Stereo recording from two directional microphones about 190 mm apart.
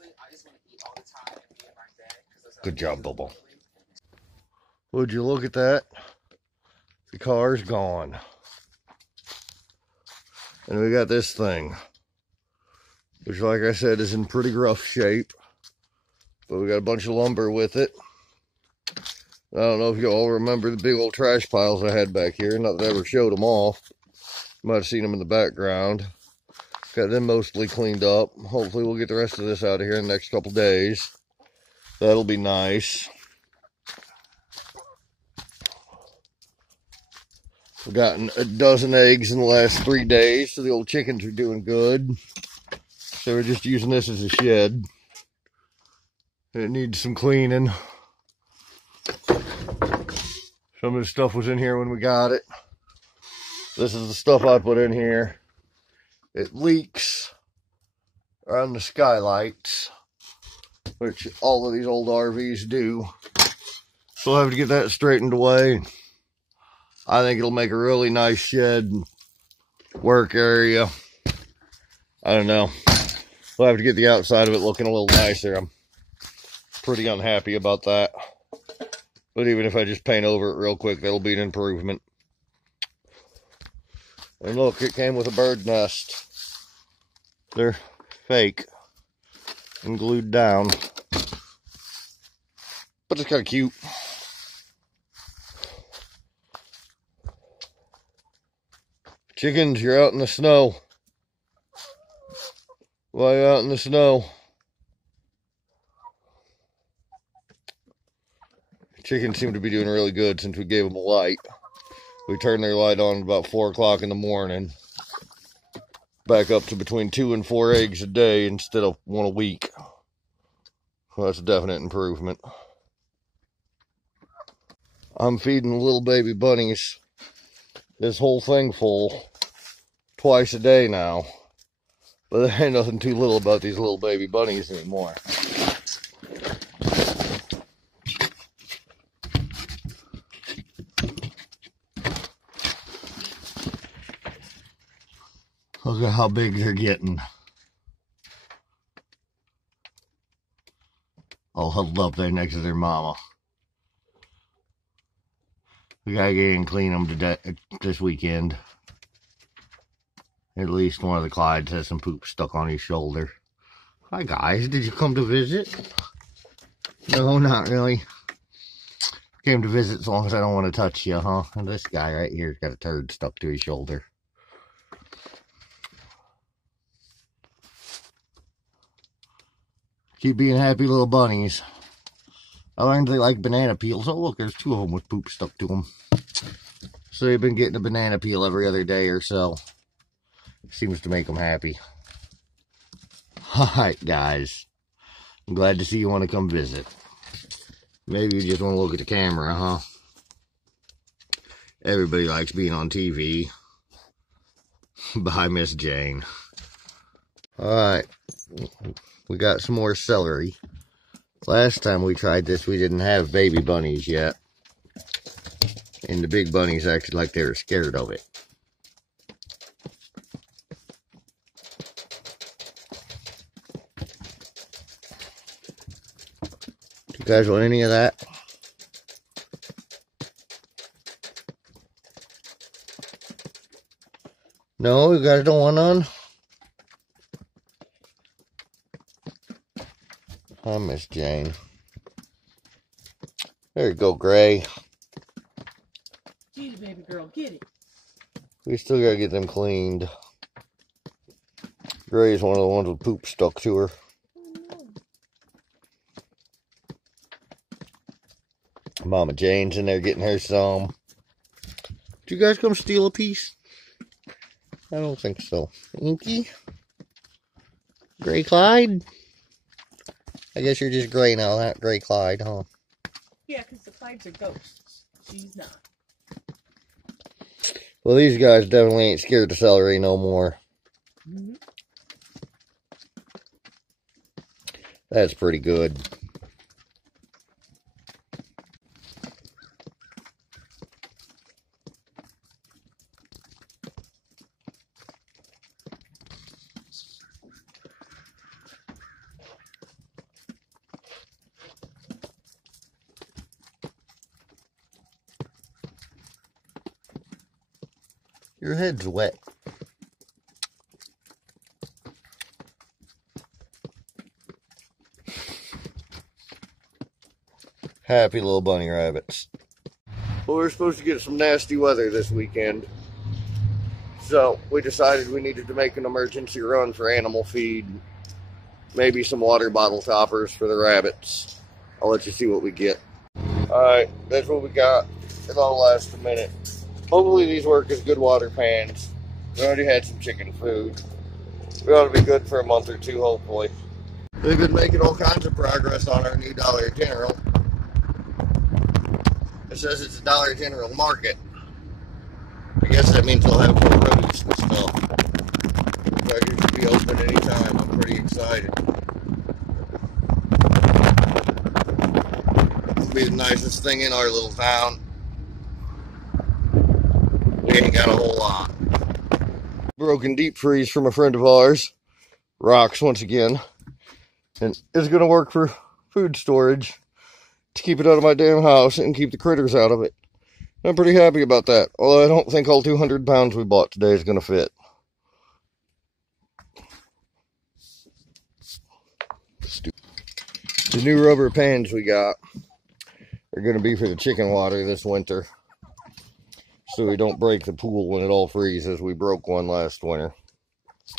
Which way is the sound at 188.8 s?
25° left (ahead or behind).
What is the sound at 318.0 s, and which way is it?
Speech, centre (ahead or behind).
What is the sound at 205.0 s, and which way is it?
Speech, 10° left (ahead or behind).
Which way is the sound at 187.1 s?
20° left (ahead or behind).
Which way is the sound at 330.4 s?
5° right (ahead or behind).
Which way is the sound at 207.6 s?
5° left (ahead or behind).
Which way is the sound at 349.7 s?
5° right (ahead or behind).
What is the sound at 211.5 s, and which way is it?
Speech, 10° left (ahead or behind).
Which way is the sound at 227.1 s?
5° right (ahead or behind).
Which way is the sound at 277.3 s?
10° right (ahead or behind).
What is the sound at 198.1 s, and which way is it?
Speech, 25° left (ahead or behind).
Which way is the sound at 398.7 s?
15° right (ahead or behind).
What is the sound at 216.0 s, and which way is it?
Speech, 10° left (ahead or behind).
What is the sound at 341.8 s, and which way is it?
Speech, centre (ahead or behind).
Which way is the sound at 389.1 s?
60° right (ahead or behind).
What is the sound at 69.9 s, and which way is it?
Speech, 10° right (ahead or behind).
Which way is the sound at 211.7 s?
20° left (ahead or behind).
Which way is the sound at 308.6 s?
Centre (ahead or behind).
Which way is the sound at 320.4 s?
5° right (ahead or behind).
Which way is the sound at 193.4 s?
30° left (ahead or behind).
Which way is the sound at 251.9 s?
5° left (ahead or behind).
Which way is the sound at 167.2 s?
10° left (ahead or behind).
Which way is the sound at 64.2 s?
Centre (ahead or behind).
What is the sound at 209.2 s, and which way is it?
Speech, 5° left (ahead or behind).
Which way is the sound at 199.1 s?
10° left (ahead or behind).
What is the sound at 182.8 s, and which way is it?
Speech, 30° left (ahead or behind).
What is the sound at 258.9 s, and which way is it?
Speech, 5° right (ahead or behind).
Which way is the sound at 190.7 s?
25° left (ahead or behind).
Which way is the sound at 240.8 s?
Centre (ahead or behind).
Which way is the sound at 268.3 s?
5° left (ahead or behind).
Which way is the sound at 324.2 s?
Centre (ahead or behind).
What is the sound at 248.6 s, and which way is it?
Speech, 10° left (ahead or behind).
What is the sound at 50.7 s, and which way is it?
Speech, 10° right (ahead or behind).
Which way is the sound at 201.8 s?
10° left (ahead or behind).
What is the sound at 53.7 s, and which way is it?
Speech, centre (ahead or behind).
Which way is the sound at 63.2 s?
10° right (ahead or behind).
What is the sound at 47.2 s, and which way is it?
Speech, 5° right (ahead or behind).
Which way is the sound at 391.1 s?
5° left (ahead or behind).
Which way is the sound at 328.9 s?
5° right (ahead or behind).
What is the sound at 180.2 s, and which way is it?
Speech, 30° left (ahead or behind).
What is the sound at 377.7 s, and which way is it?
Speech, 5° right (ahead or behind).